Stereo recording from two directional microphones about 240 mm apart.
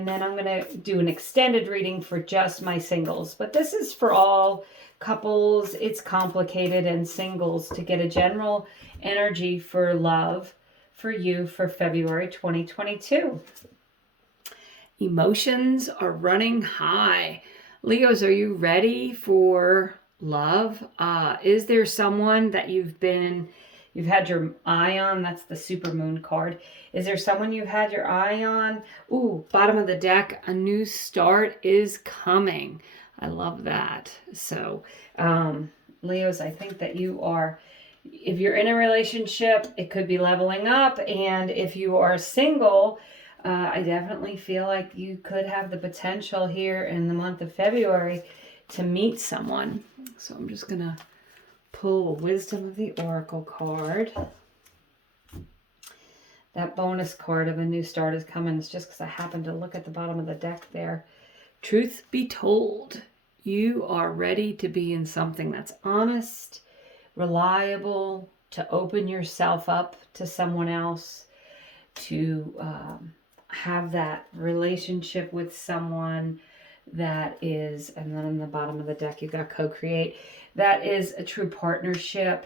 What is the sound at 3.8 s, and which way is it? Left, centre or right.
Speech, right.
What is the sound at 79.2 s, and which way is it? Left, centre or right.
Speech, right.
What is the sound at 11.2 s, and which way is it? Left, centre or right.
Speech, right.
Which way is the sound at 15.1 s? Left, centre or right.
Right.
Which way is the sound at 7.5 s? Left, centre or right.
Right.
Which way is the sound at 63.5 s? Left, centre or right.
Right.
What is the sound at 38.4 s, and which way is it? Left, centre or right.
Speech, right.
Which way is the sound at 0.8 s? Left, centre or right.
Right.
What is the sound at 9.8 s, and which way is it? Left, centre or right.
Speech, right.